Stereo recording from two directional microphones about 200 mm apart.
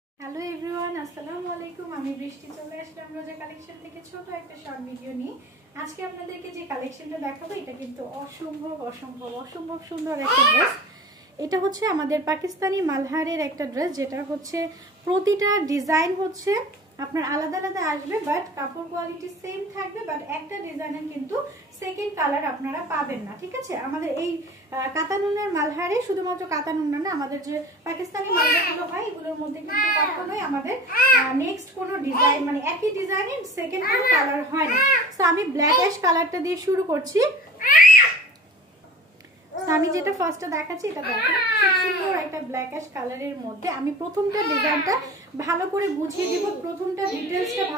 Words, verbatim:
Hello everyone, আসসালামু আলাইকুম। আমি বৃষ্টি চলে আসলাম রোজা কালেকশন থেকে ছোট একটা শর্ট ভিডিও নিয়ে। আজকে আপনাদেরকে যে কালেকশনটা দেখাবো এটা কিন্তু অসম্ভব অসম্ভব অসম্ভব সুন্দর একটা ড্রেস। এটা হচ্ছে আমাদের পাকিস্তানি মালহারের একটা ড্রেস, যেটা হচ্ছে প্রতিটা ডিজাইন হচ্ছে আপনার আলাদা আলাদা আসবে, বাট কাপড় কোয়ালিটি সেম থাকবে, বাট একটা ডিজাইনের কিন্তু সেকেন্ড কালার আপনারা পাবেন না। ঠিক আছে, আমাদের এই কাতানুনের মালহারে শুধুমাত্র কাতানুন না, আমাদের যে পাকিস্তানি মালহারগুলো হয় এগুলোর মধ্যে কিন্তু কখনোই আমাদের নেক্সট কোনো ডিজাইন মানে একই ডিজাইনের সেকেন্ড কোনো কালার হয় না। সো আমি ব্ল্যাক অ্যাশ কালারটা দিয়ে শুরু করছি। আমি যেটা ফার্স্টে দেখাচ্ছি এটা দেখো, খুব সুন্দর একটা ব্ল্যাক অ্যাশ কালারের মধ্যে। আমি প্রথমটা ডিজাইনটা ভালো করে বুঝিয়ে দিব, প্রথমটা ডিটেইলসটা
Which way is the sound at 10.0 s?
15° right (ahead or behind).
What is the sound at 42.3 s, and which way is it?
Speech, 15° right (ahead or behind).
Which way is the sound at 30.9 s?
45° left (ahead or behind).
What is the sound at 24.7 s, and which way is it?
Speech, 15° right (ahead or behind).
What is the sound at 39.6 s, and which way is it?
Speech, 15° right (ahead or behind).